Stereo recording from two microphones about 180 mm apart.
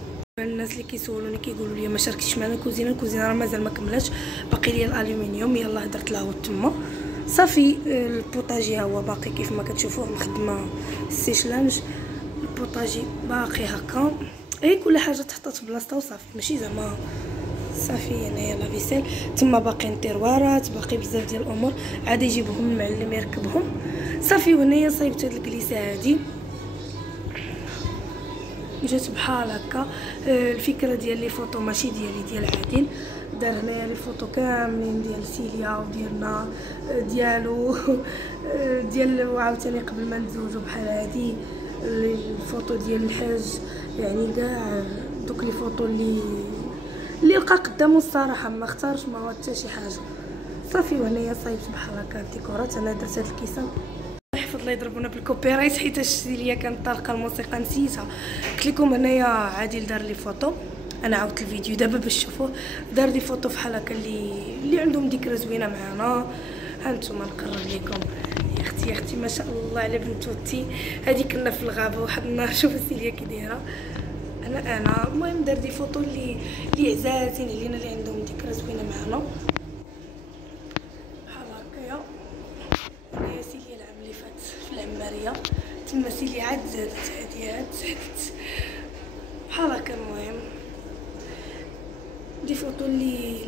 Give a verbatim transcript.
الناس اللي كيسولوني كيقولوا لي ما شاركتيش معنا الكوزينه الكوزينه راه مازال ما كملاتش، باقي لي الالومنيوم يلاه درت لها تما صافي. البوطاجي ها هو باقي كيف ما كتشوفوه مخدمه السيشلانج، البوطاجي باقي هكا، اي كل حاجه تحطات في بلاصتها وصافي، ماشي زعما صافي. هنايا لا فيسيل تما باقيين تيروارات، باقي بزاف ديال الامور عادي يجيبهم المعلم يركبهم صافي. وهنايا صايبت هاد الكليسه هادي جات بحال هكا. الفكره ديال لي فوطو ماشي ديالي ديال عادل، دار هنايا لي فوطو كاملين ديال سيليا وديالنا ديالو ديال وعاوتاني قبل ما نتزوجوا بحال هادي الفوطو ديال الحاج، يعني كاع دوك لي فوطو اللي اللي لقى قدامه الصراحه ما اختارش ما هو حتى شي حاجه صافي. وهنايا صايبت بحال هكا الديكورات. انا درت هاد الكيسه يحفظ الله يضربونا بالكوبي رايت حيت السيليا كانت طالقه الموسيقى نسيتها. قلت لكم هنايا عادل دار لي فوطو، انا عاودت الفيديو دابا باش تشوفوه، دار لي فوطو فحال هكا اللي اللي عندهم ذكرى زوينه معنا. ها نتوما نقرب لكم يا اختي يا اختي ما شاء الله على بنتوتي. هذه كنا في الغابه وحدنا شوف السيليا كي دايره. انا انا المهم دار لي فوطو اللي اللي عزازين علينا اللي عندهم ذكرى زوينه معنا بحال هكايا. هنايا سيليا العام اللي فات في العماريه تما سيليا عاد زادت هادي عاد زادت بحال هكا. المهم دي فوطو اللي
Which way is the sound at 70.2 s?
Centre (ahead or behind).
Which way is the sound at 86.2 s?
10° right (ahead or behind).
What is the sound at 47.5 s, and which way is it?
A woman's voice, 20° right (ahead or behind).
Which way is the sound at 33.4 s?
20° right (ahead or behind).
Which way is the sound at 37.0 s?
15° right (ahead or behind).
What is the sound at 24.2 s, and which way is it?
A woman's voice, centre (ahead or behind).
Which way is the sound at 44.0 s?
20° right (ahead or behind).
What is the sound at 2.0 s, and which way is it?
A woman's voice, centre (ahead or behind).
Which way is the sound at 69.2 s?
Centre (ahead or behind).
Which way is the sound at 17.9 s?
Centre (ahead or behind).